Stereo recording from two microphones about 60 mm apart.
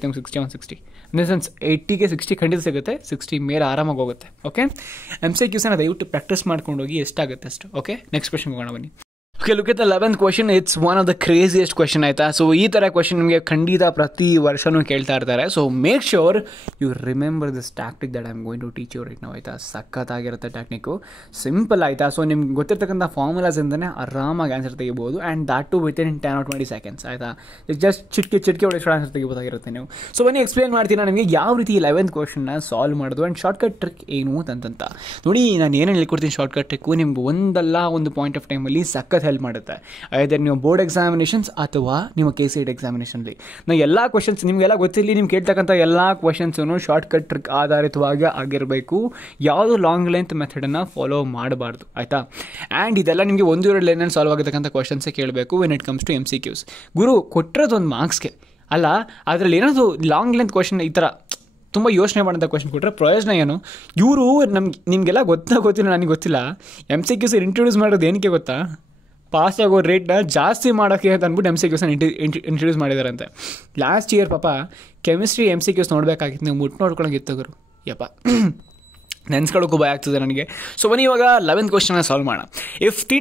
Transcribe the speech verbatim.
Sixty one sixty in sense ಏಯ್ಟಿಗೆ sixty ಖಂಡಿತ ಸಿಗುತ್ತೆ, sixty ಮೇಲೆ ಆರಾಮಾಗಿ ಹೋಗುತ್ತೆ. ಓಕೆ, ಎಮ್ ಸಿ ಕ್ಯೂಸನ್ನ ದಯವಿಟ್ಟು ಪ್ರಾಕ್ಟೀಸ್ ಮಾಡ್ಕೊಂಡು ಹೋಗಿ, ಎಷ್ಟಾಗುತ್ತೆ ಅಷ್ಟು. ಓಕೆ, ನೆಕ್ಸ್ಟ್ ಕ್ವೆಶ್ಚನ್ ಹೋಗೋಣ ಬನ್ನಿ. Okay, look at the eleventh question. It's one of the craziest question ಆಯಿತಾ. ಸೊ ಈ ಥರ ಕ್ವೆಶ್ಚನ್ ನಿಮಗೆ ಖಂಡಿತ ಪ್ರತಿ ವರ್ಷವೂ ಕೇಳ್ತಾ ಇರ್ತಾರೆ. So make sure you remember this tactic that I am going to teach you right now ಆಯಿತಾ. ಸಖತ್ತಾಗಿರುತ್ತೆ ಟ್ಯಾಕ್ನಿಕ್ಕು, ಸಿಂಪಲ್ ಆಯಿತಾ. ಸೊ ನಿಮ್ಗೆ ಗೊತ್ತಿರ್ತಕ್ಕಂಥ ಫಾರ್ಮುಲಾಸಿಂದನೇ ಆರಾಮಾಗಿ ಆನ್ಸರ್ ತೆಗಿಬೋದು, and that to with in ten R twenty seconds ಆಯಿತಾ. ಜಸ್ಟ್ ಚಿಟ್ಕೆ ಚಿಟ್ಕೆ ಹೊಡೆಷ್ಟು ಆನ್ಸರ್ ತೆಗಿಬೋದಾಗಿರುತ್ತೆ ನೀವು. ಸೊ ಬನ್ನಿ explain ಮಾಡ್ತೀನಿ ನಾನು ನಿಮಗೆ ಯಾವ ರೀತಿ ಲೆವೆಂತ್ ಕ್ವೆಶ್ಚನ್ನ ಸಾಲ್ವ್ ಮಾಡೋದು ಆ್ಯಂಡ್ ಶಾರ್ಟ್ಕಟ್ ಟ್ರಿಕ್ ಏನು ಅಂತಂತ. ನೋಡಿ, ನಾನು ಏನೇನು ಹೇಳ್ಕೊಡ್ತೀನಿ ಶಾರ್ಟ್ಕಟ್ ಟ್ರಿಕ್ಕು ನಿಮ್ಗೆ ಒಂದಲ್ಲ ಒಂದು ಪಾಯಿಂಟ್ ಆಫ್ ಟೈಮಲ್ಲಿ ಸಖತ್ ಹೆಲ್ಪ್ ಮಾಡುತ್ತೆ. ಐದರ್ ನೀವು ಬೋರ್ಡ್ ಎಕ್ಸಾಮಿನೇಷನ್ಸ್ ಅಥವಾ ನಿಮ್ಮ ಕೆ ಸಿ ಇಟ್ ಎಕ್ಸಾಮಿನೇಷನ್ಲಿ. ನಾವು ಎಲ್ಲ ಕ್ವಶನ್ಸ್ ನಿಮಗೆಲ್ಲ ಗೊತ್ತಿರಲಿ, ನಿಮ್ಗೆ ಕೇಳ್ತಕ್ಕಂಥ ಎಲ್ಲ ಕ್ವಶನ್ಸೂ ಶಾರ್ಟ್ ಕಟ್ ಟ್ರಿಕ್ ಆಧಾರಿತವಾಗಿ ಆಗಿರಬೇಕು. ಯಾವುದು ಲಾಂಗ್ ಲೆಂತ್ ಮೆಥಡನ್ನು ಫಾಲೋ ಮಾಡಬಾರ್ದು ಆಯಿತಾ. ಆ್ಯಂಡ್ ಇದೆಲ್ಲ ನಿಮಗೆ ಒಂದು ಎರಡು ಲೈನಲ್ಲಿ ಸಾಲ್ವ್ ಆಗಿರ್ತಕ್ಕಂಥ ಕ್ವಶನ್ಸೇ ಕೇಳಬೇಕು when it comes to M C Qs. ಗುರು ಕೊಟ್ಟಿರೋದೊಂದು ಮಾರ್ಕ್ಸ್ಗೆ ಅಲ್ಲ, ಅದರಲ್ಲಿ ಏನಾದರೂ ಲಾಂಗ್ ಲೆಂತ್ ಕ್ವಶನ್ ಈ ಥರ ತುಂಬ ಯೋಚನೆ ಮಾಡೋಂಥ ಕ್ವಶನ್ ಕೊಟ್ಟರೆ ಪ್ರಯೋಜನ ಏನು? ಇವರು ನಮ್ಗೆ ನಿಮಗೆಲ್ಲ ಗೊತ್ತಾ ಗೊತ್ತಿಲ್ಲ, ನನಗೆ ಗೊತ್ತಿಲ್ಲ. ಎಮ್ ಸಿ ಕ್ಯೂಸ್ ಇಂಟ್ರೊಡ್ಯೂಸ್ ಮಾಡೋದು ಏನಕ್ಕೆ ಗೊತ್ತಾ? ಪಾಸ್ ಆಗೋ ರೇಟ್ನ ಜಾಸ್ತಿ ಮಾಡೋಕ್ಕೆ ಅಂತ ಅಂದ್ಬಿಟ್ಟು M C ಕ್ಯೂಸನ್ನು ಇಂಟಿ introduce ಮಾಡಿದಾರಂತೆ. Last year ಪಾಪ ಕೆಮಿಸ್ಟ್ರಿ ಎಮ್ ಸಿ ಕ್ಯೂಸ್ ನೋಡಬೇಕಾಗಿತ್ತು, ನೀವು ಮುಟ್ಟು ನೋಡ್ಕೊಳಂಗಿತ್ತು ಗುರು. ಯಪ್ಪ, ನೆನ್ಸ್ಕೊಳ್ಳೋಕ್ಕೂ ಭಯ ಆಗ್ತದೆ ನನಗೆ. ಸೊ ಬನ್ನಿ ಇವಾಗ ಲೆವೆಂತ್ ಕ್ವಶನ್ನ ಸಾಲ್ವ್ ಮಾಡೋಣ. ಇಫ್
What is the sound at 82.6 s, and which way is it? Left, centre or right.
Speech, left.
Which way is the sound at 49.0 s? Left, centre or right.
Right.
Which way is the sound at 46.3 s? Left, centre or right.
Centre.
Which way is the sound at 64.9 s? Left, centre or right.
Right.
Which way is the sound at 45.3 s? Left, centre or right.
Left.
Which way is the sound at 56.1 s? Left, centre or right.
Right.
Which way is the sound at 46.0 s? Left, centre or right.
Right.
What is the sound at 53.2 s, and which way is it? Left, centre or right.
Speech, centre.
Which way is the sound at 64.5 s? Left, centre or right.
Centre.